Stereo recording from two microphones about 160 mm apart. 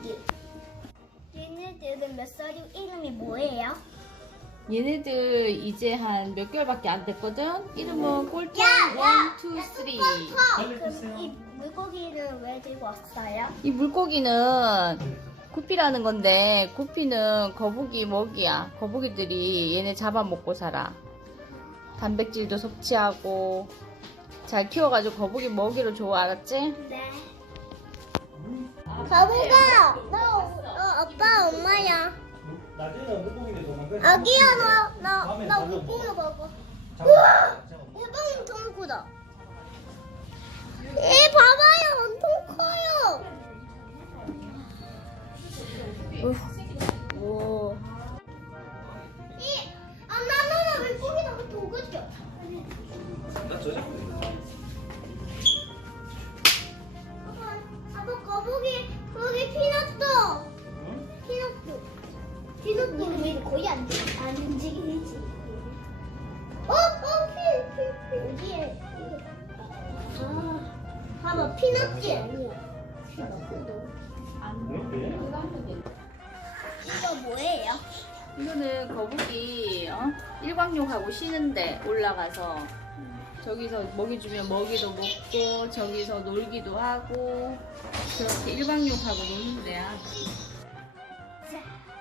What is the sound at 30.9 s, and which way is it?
Child singing, 75° right (ahead or behind).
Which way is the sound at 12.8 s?
30° left (ahead or behind).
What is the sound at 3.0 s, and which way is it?
A child's voice, 30° left (ahead or behind).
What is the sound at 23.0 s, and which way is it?
A woman's voice, 20° right (ahead or behind).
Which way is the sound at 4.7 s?
40° right (ahead or behind).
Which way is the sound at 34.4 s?
20° right (ahead or behind).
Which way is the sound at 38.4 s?
15° right (ahead or behind).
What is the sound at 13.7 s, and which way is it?
Speech, 25° right (ahead or behind).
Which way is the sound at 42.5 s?
15° left (ahead or behind).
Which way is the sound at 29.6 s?
45° right (ahead or behind).